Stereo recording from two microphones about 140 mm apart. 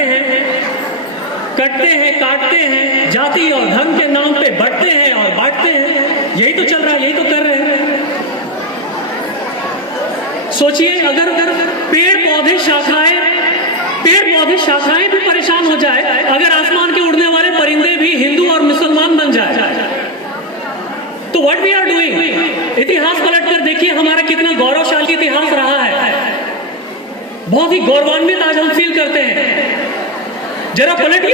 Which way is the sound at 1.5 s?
40° left (ahead or behind).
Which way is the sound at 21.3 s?
35° left (ahead or behind).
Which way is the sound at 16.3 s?
40° left (ahead or behind).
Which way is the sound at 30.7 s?
35° left (ahead or behind).